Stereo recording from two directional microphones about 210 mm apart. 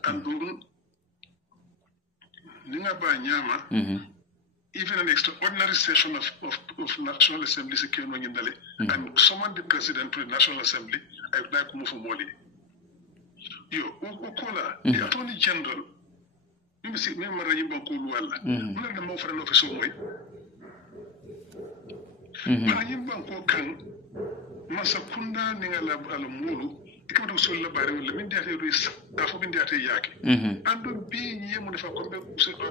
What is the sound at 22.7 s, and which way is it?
A man's voice, 50° left (ahead or behind).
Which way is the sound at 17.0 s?
50° left (ahead or behind).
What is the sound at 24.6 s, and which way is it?
A man's voice, 50° left (ahead or behind).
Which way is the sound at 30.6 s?
45° left (ahead or behind).